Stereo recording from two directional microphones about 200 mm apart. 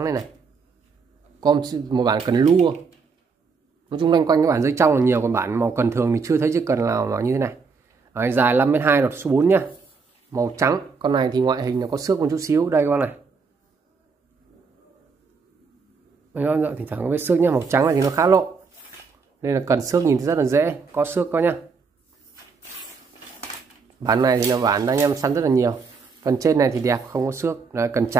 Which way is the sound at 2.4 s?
35° right (ahead or behind).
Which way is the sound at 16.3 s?
10° right (ahead or behind).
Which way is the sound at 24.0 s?
20° right (ahead or behind).